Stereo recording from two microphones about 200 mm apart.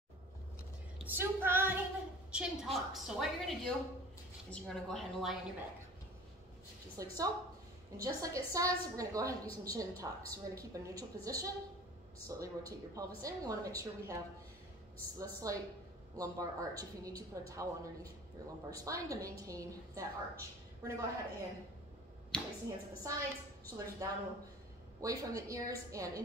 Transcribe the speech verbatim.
Supine chin tucks. So what you're gonna do is you're gonna go ahead and lie on your back. Just like so. And just like it says, we're gonna go ahead and do some chin tucks. We're gonna keep a neutral position, slowly rotate your pelvis in. We wanna make sure we have the slight lumbar arch. If you need to, put a towel underneath your lumbar spine to maintain that arch. We're gonna go ahead and place the hands at the sides, shoulders down away from the ears and in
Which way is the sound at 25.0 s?
15° right (ahead or behind).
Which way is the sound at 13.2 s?
15° right (ahead or behind).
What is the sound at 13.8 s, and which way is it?
Speech, 15° right (ahead or behind).